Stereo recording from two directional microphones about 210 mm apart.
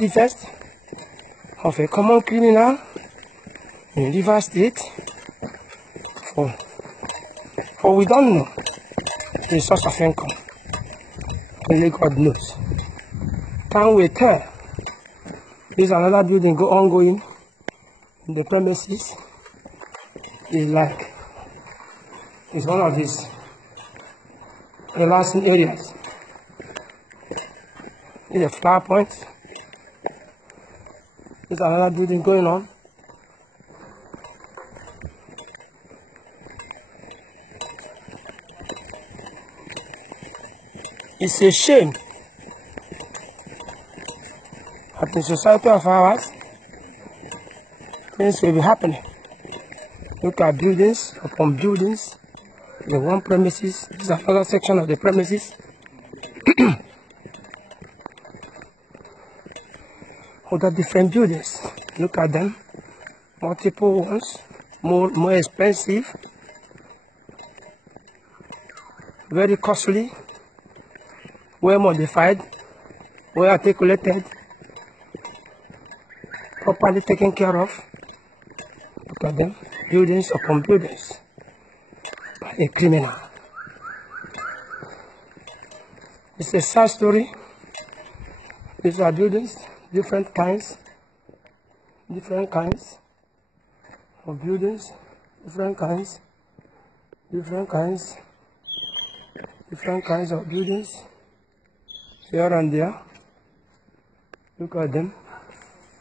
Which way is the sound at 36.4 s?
40° left (ahead or behind).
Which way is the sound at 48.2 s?
Centre (ahead or behind).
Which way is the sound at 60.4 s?
Centre (ahead or behind).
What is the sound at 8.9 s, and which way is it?
Stir, 40° left (ahead or behind).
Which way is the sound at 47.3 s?
40° left (ahead or behind).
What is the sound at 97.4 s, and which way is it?
Speech, 15° left (ahead or behind).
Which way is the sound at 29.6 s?
40° left (ahead or behind).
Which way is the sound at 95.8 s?
20° left (ahead or behind).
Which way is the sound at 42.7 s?
35° left (ahead or behind).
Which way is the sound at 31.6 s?
15° left (ahead or behind).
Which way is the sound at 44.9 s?
Centre (ahead or behind).